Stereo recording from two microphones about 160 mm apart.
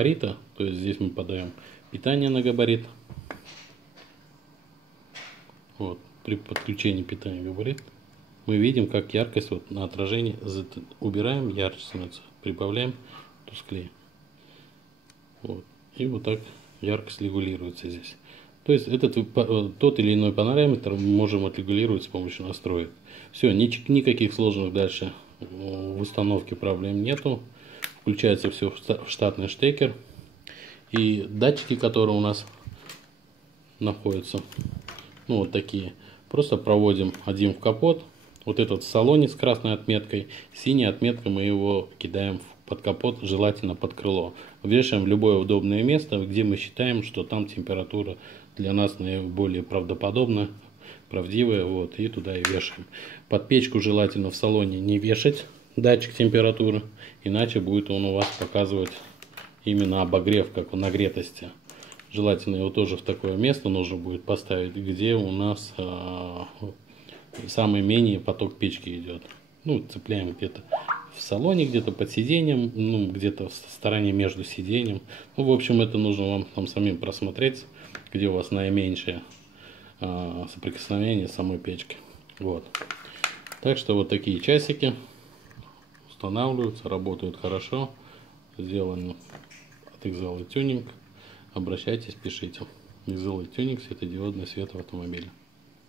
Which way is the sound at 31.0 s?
35° right (ahead or behind).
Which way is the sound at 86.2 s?
35° right (ahead or behind).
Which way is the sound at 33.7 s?
40° right (ahead or behind).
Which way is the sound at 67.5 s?
45° right (ahead or behind).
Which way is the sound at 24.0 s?
45° right (ahead or behind).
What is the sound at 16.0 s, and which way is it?
Speech, 45° right (ahead or behind).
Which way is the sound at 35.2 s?
40° right (ahead or behind).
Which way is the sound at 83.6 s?
50° right (ahead or behind).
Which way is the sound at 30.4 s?
55° right (ahead or behind).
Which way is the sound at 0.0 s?
45° right (ahead or behind).